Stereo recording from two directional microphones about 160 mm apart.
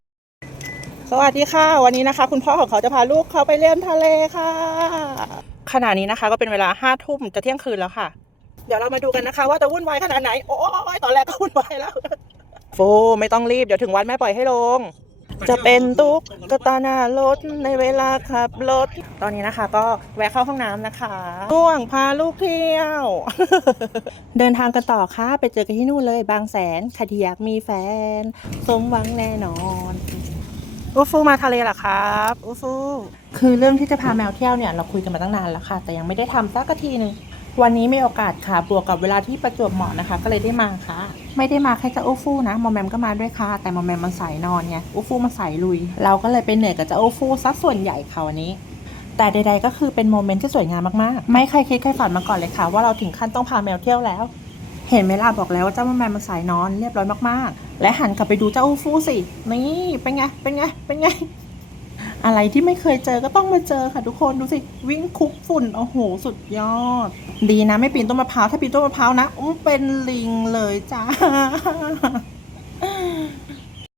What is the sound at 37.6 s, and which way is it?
Speech, 25° left (ahead or behind).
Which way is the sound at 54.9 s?
20° left (ahead or behind).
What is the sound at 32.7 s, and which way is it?
Speech, centre (ahead or behind).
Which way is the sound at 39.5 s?
30° left (ahead or behind).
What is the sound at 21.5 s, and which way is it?
Speech, 5° left (ahead or behind).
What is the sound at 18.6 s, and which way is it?
Speech, 10° left (ahead or behind).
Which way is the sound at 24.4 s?
45° left (ahead or behind).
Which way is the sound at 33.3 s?
25° left (ahead or behind).